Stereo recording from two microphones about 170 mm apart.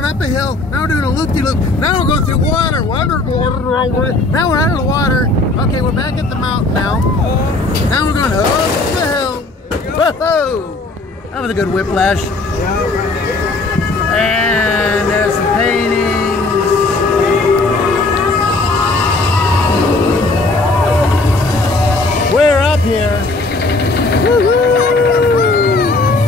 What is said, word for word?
Up a hill, now we're doing a loop-de-loop. -loop. Now we're going through water, water, water, water. Now we're out of the water. Okay, we're back at the mountain now. Now we're going up the hill. Whoa! That was a good whiplash. And there's some paintings. We're up here. Woohoo!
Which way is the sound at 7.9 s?
20° left (ahead or behind).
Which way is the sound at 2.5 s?
25° left (ahead or behind).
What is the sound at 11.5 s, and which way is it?
Speech, 10° left (ahead or behind).